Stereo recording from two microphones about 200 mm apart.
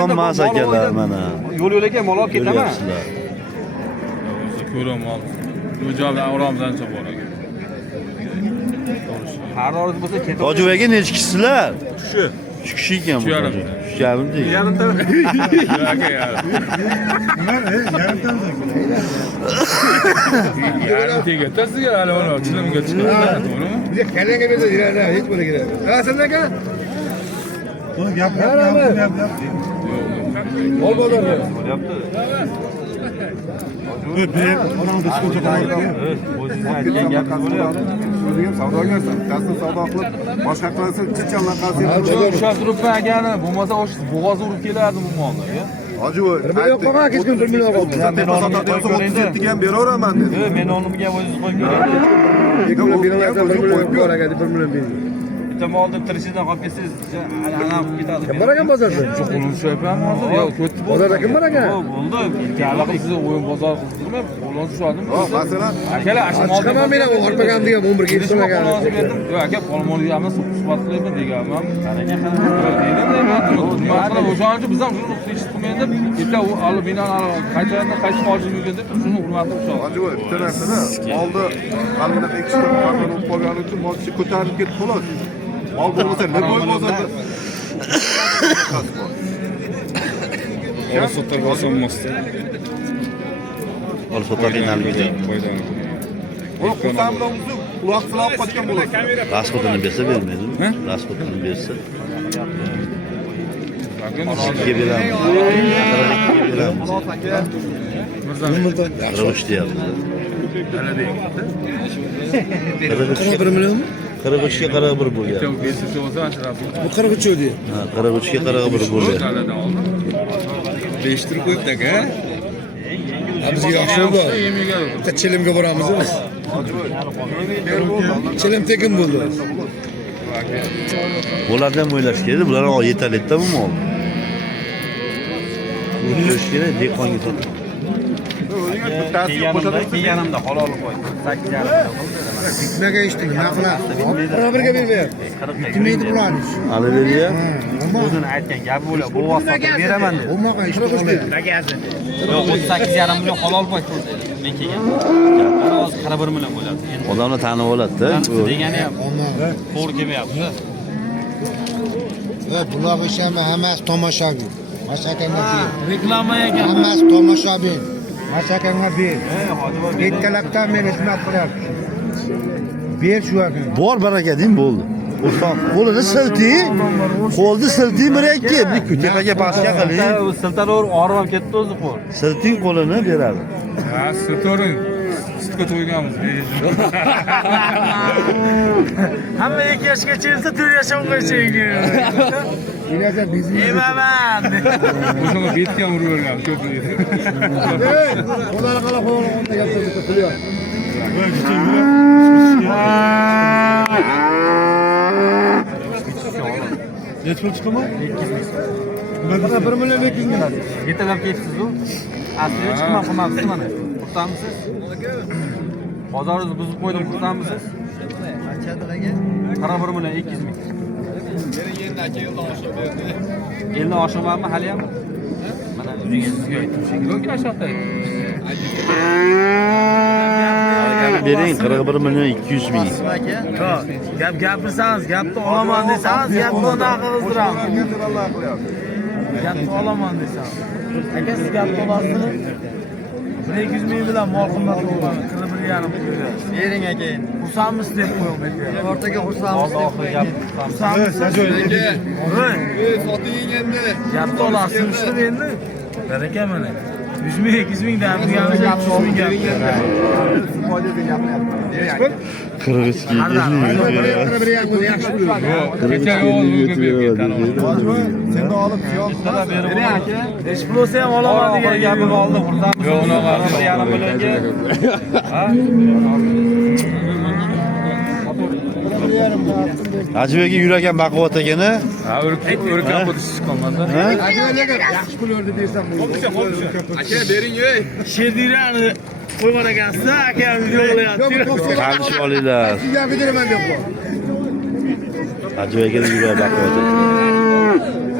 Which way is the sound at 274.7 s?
30° left (ahead or behind).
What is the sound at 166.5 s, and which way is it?
Speech, 40° right (ahead or behind).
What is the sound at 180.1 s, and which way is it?
Speech, 30° right (ahead or behind).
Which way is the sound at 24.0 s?
65° left (ahead or behind).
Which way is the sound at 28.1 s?
50° left (ahead or behind).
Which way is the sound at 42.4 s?
Centre (ahead or behind).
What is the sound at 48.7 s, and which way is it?
Speech, 45° right (ahead or behind).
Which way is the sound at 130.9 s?
55° right (ahead or behind).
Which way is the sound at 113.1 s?
55° left (ahead or behind).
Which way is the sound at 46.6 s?
60° left (ahead or behind).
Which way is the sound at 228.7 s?
55° right (ahead or behind).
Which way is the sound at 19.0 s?
Centre (ahead or behind).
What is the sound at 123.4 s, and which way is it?
Speech, 50° left (ahead or behind).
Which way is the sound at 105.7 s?
40° right (ahead or behind).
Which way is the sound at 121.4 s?
60° left (ahead or behind).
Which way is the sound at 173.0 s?
40° right (ahead or behind).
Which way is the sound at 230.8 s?
5° right (ahead or behind).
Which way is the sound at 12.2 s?
20° left (ahead or behind).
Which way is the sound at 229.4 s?
55° right (ahead or behind).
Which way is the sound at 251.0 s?
45° left (ahead or behind).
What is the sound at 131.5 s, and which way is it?
Speech, 10° left (ahead or behind).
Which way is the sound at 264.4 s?
50° left (ahead or behind).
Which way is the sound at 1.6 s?
45° right (ahead or behind).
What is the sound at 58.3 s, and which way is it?
Speech, 50° left (ahead or behind).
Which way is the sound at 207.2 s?
40° left (ahead or behind).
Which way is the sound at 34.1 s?
40° left (ahead or behind).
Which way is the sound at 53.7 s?
60° left (ahead or behind).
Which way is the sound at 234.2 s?
10° right (ahead or behind).